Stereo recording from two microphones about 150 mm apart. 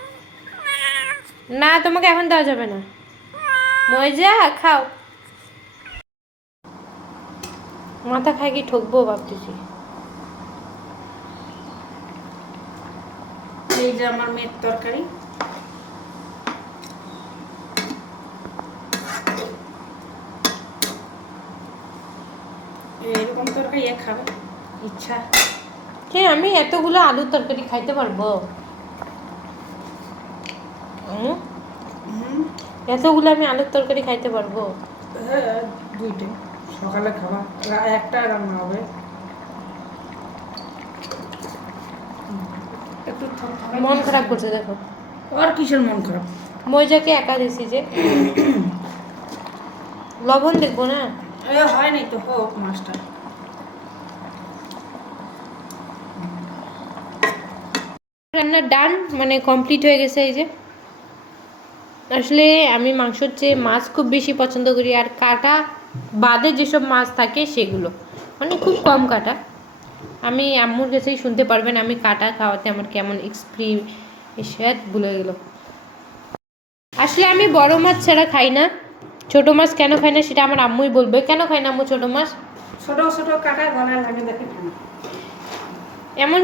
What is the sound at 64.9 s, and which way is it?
A woman's voice, 45° left (ahead or behind).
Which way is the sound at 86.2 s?
45° left (ahead or behind).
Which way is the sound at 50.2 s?
15° left (ahead or behind).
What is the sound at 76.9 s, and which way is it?
A woman's voice, 40° left (ahead or behind).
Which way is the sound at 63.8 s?
50° left (ahead or behind).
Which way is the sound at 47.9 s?
90° left.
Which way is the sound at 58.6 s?
55° left (ahead or behind).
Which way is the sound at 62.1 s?
50° left (ahead or behind).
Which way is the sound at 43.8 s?
20° left (ahead or behind).